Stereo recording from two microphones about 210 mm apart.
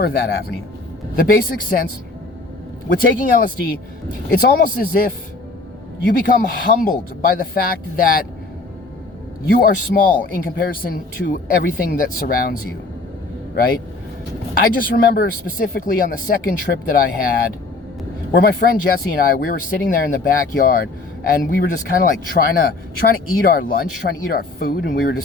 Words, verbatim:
that avenue. The basic sense with taking L S D, it's almost as if you become humbled by the fact that you are small in comparison to everything that surrounds you, right? I just remember specifically on the second trip that I had, where my friend Jesse and I, we were sitting there in the backyard, and we were just kind of like trying to trying to eat our lunch, trying to eat our food, and we were just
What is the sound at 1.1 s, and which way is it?
Speech, 45° left (ahead or behind).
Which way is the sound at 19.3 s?
40° left (ahead or behind).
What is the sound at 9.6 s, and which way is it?
Speech, 45° left (ahead or behind).